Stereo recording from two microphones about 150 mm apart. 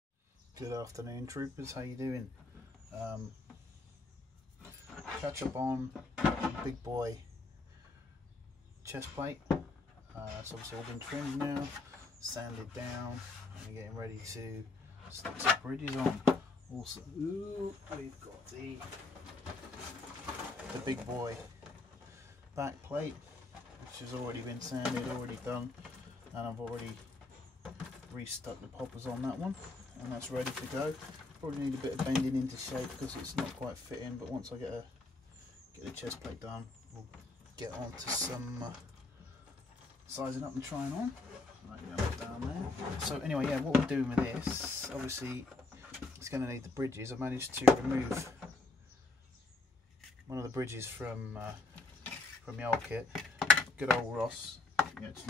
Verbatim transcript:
Good afternoon, troopers. How you doing? Um, catch up on big boy chest plate. Uh, it's obviously all been trimmed now, sanded down, and we're getting ready to stick some bridges on. Also, ooh, we've got the the big boy back plate, which has already been sanded, already done, and I've already restuck the poppers on that one, and that's ready to go. Probably need a bit of bending into shape because it's not quite fitting, but once I get a get the chest plate done, we'll get on to some uh, sizing up and trying on. Like down there. So anyway, yeah, what we're doing with this, obviously it's going to need the bridges. I've managed to remove one of the bridges from uh, from the old kit. Good old Ross. Yeah, it's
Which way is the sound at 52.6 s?
10° right (ahead or behind).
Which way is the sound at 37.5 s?
25° right (ahead or behind).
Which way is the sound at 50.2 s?
20° right (ahead or behind).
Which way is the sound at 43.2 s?
5° right (ahead or behind).